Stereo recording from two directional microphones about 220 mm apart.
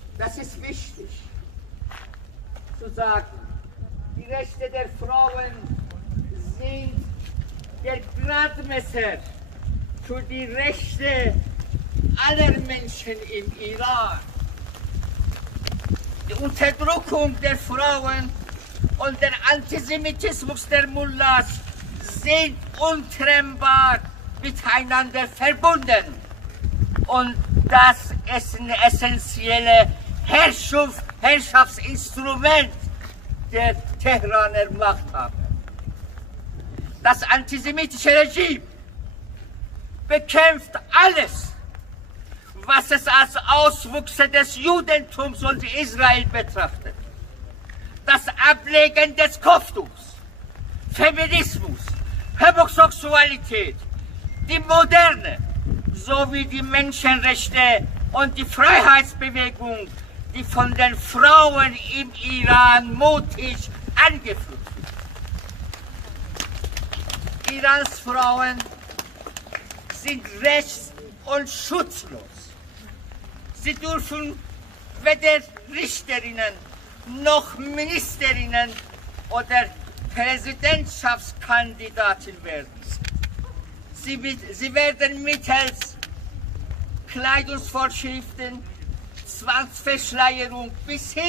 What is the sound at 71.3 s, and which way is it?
Speech, centre (ahead or behind).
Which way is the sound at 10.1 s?
50° left (ahead or behind).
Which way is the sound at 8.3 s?
45° left (ahead or behind).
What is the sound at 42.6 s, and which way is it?
A man's voice, centre (ahead or behind).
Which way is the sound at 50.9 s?
Centre (ahead or behind).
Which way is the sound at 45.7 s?
Centre (ahead or behind).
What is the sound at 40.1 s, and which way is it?
A man's voice, centre (ahead or behind).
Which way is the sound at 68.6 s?
30° right (ahead or behind).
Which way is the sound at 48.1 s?
Centre (ahead or behind).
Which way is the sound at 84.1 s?
5° right (ahead or behind).